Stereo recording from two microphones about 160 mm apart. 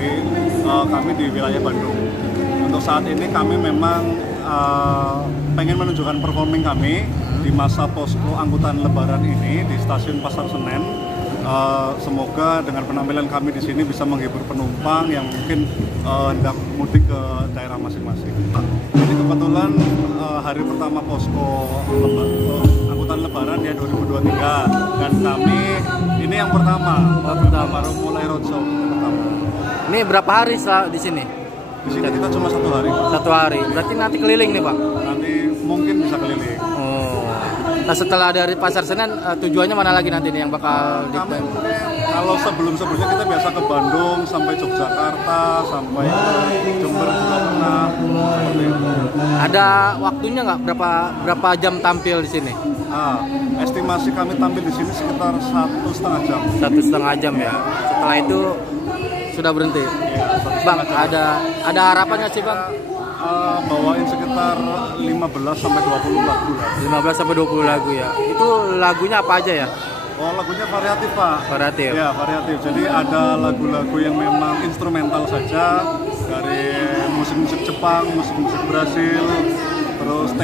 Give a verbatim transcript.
uh, kami di wilayah Bandung. Untuk saat ini kami memang uh, pengen menunjukkan performing kami di masa posko angkutan Lebaran ini di stasiun Pasar Senen. Uh, semoga dengan penampilan kami di sini bisa menghibur penumpang yang mungkin uh, hendak mudik ke daerah masing-masing. Jadi kebetulan uh, hari pertama posko lebaran, angkutan Lebaran ya dua ribu dua puluh tiga, dan kami ini yang pertama, pertama baru mulai roadshow pertama. Ini berapa hari di sini? Di sini kita cuma satu hari. Satu hari. Berarti nanti keliling nih Pak? Nanti mungkin bisa keliling. Oh. Nah setelah dari Pasar Senen, uh, tujuannya mana lagi nanti nih yang bakal di... Kami, kalau sebelum-sebelumnya kita biasa ke Bandung, sampai Yogyakarta, sampai Jember juga pernah, seperti itu. Ada waktunya nggak berapa berapa jam tampil di sini? Ah, estimasi kami tampil di sini sekitar satu setengah jam. Satu setengah jam ya. Setelah itu sudah berhenti. Ya, Bang, ada ada harapannya sih Bang? Uh, bawain sekitar lima belas sampai dua puluh lagu lah. lima belas sampai dua puluh lagu ya. Itu lagunya apa aja ya? Oh, lagunya variatif Pak. Variatif. Ya, variatif. Jadi ada lagu-lagu yang memang instrumental saja, dari musik-musik Jepang, musik-musik Brasil, terus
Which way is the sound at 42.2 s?
Centre (ahead or behind).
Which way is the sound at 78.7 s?
5° left (ahead or behind).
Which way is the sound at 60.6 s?
20° left (ahead or behind).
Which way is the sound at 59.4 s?
25° left (ahead or behind).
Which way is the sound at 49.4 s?
20° left (ahead or behind).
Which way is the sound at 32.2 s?
5° left (ahead or behind).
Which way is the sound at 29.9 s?
15° left (ahead or behind).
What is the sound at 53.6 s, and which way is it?
A man's voice, centre (ahead or behind).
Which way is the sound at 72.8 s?
5° left (ahead or behind).